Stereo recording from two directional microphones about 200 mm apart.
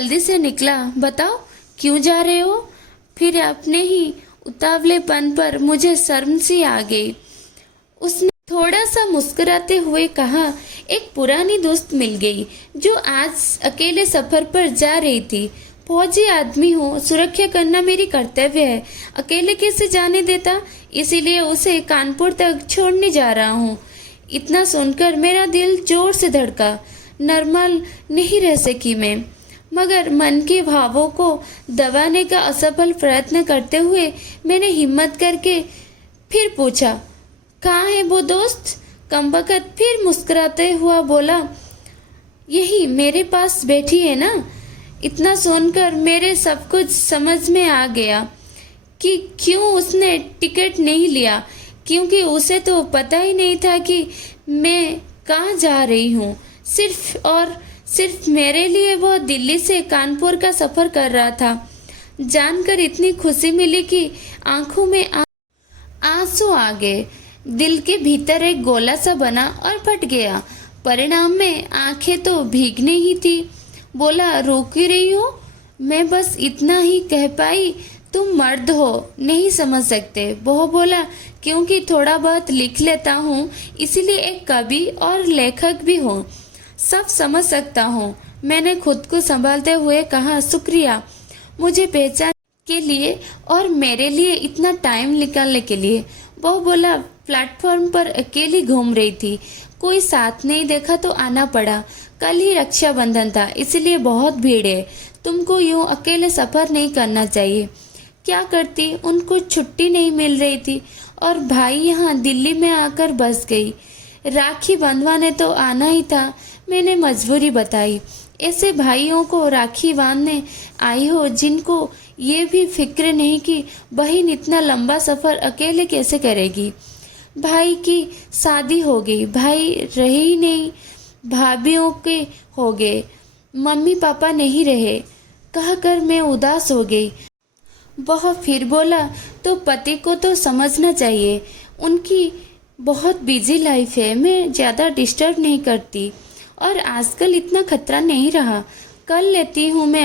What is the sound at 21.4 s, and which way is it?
A woman's voice, 45° left (ahead or behind).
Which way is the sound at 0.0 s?
50° left (ahead or behind).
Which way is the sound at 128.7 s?
40° left (ahead or behind).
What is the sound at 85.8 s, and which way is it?
A woman's voice, 45° left (ahead or behind).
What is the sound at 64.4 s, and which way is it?
A woman's voice, 50° left (ahead or behind).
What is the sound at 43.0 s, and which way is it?
A woman's voice, 45° left (ahead or behind).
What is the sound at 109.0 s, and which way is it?
A woman's voice, 30° left (ahead or behind).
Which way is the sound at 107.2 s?
45° left (ahead or behind).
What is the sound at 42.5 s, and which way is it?
A woman's voice, 45° left (ahead or behind).